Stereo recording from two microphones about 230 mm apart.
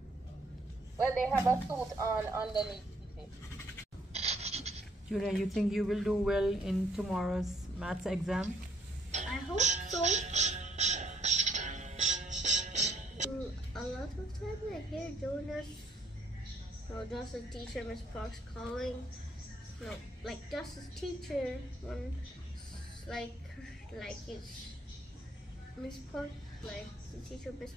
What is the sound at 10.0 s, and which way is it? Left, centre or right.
Music, right.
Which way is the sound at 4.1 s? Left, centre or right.
Right.